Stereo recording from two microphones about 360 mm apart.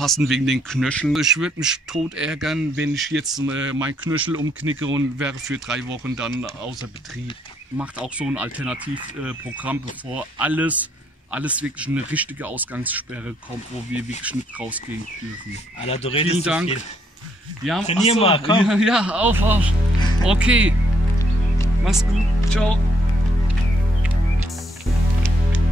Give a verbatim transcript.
aufpassen wegen den Knöcheln. Ich würde mich tot ärgern, wenn ich jetzt äh, mein Knöchel umknicke und wäre für drei Wochen dann außer Betrieb. Macht auch so ein Alternativprogramm, äh, bevor alles, alles wirklich eine richtige Ausgangssperre kommt, wo wir wirklich nicht rausgehen dürfen. Alter, du redest Vielen Dank. Ja, Trainier so, mal, komm. Ja, ja, auf, auf. Okay. Mach's gut. Ciao.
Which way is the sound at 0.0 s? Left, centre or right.
Centre.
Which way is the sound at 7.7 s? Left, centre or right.
Centre.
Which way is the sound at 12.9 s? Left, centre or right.
Centre.